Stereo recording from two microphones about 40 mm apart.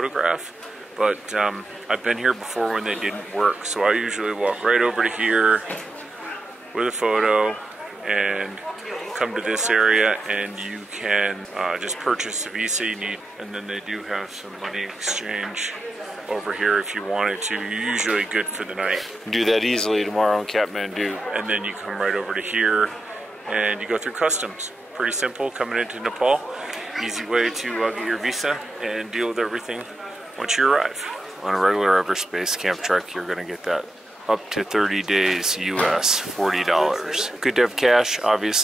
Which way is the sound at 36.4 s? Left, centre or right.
Centre.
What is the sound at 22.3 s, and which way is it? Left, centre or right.
A man's voice, centre.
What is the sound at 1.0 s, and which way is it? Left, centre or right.
Speech, right.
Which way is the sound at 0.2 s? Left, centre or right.
Centre.